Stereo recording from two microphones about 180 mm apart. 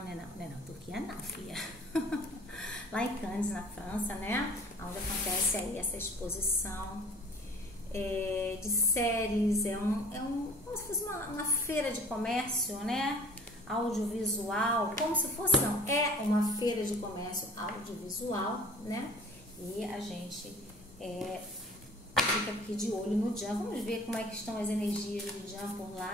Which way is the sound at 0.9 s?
Centre (ahead or behind).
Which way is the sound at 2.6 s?
5° left (ahead or behind).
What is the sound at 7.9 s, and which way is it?
Speech, 15° left (ahead or behind).